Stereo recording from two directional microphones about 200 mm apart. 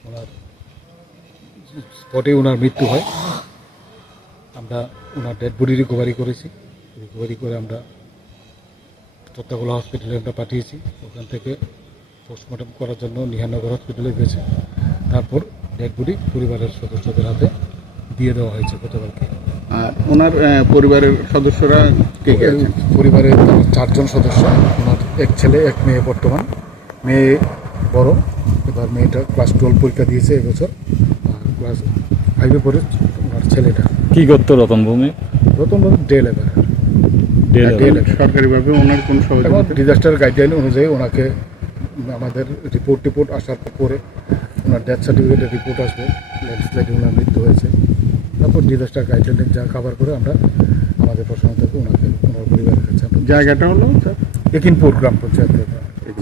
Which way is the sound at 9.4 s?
5° left (ahead or behind).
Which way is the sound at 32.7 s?
5° left (ahead or behind).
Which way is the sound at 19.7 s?
50° right (ahead or behind).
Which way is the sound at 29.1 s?
Centre (ahead or behind).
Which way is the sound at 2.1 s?
5° left (ahead or behind).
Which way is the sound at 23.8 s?
Centre (ahead or behind).